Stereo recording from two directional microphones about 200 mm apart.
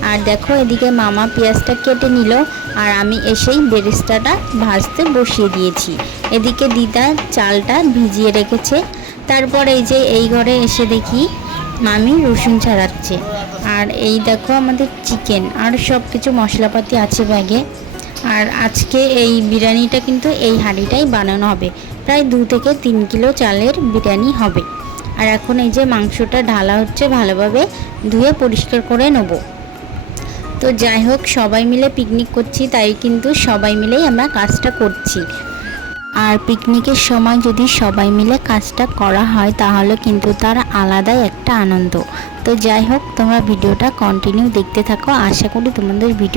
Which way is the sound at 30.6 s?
45° right (ahead or behind).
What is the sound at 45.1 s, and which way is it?
Speech, 55° right (ahead or behind).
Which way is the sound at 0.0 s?
50° right (ahead or behind).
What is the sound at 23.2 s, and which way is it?
Speech, 50° right (ahead or behind).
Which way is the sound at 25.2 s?
50° right (ahead or behind).